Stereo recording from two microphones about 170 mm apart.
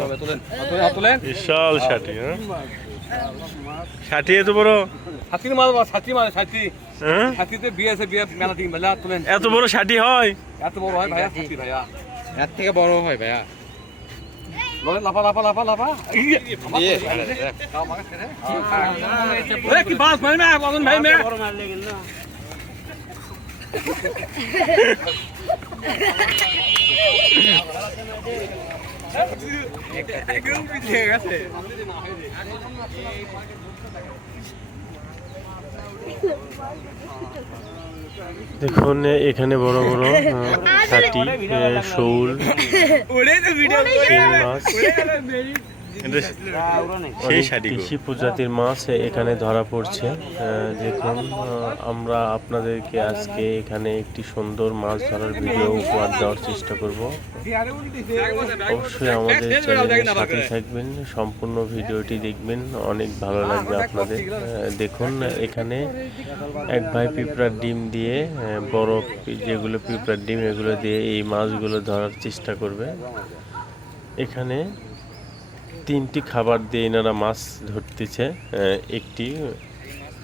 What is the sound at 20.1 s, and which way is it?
Speech, 5° left (ahead or behind).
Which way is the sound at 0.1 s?
35° left (ahead or behind).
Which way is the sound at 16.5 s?
80° left.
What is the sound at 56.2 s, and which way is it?
Speech, centre (ahead or behind).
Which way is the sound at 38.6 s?
Centre (ahead or behind).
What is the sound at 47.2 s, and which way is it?
Speech, 25° left (ahead or behind).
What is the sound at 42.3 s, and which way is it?
Speech, 85° left.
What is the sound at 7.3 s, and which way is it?
Speech, 40° left (ahead or behind).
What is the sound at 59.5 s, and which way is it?
Speech, 80° left.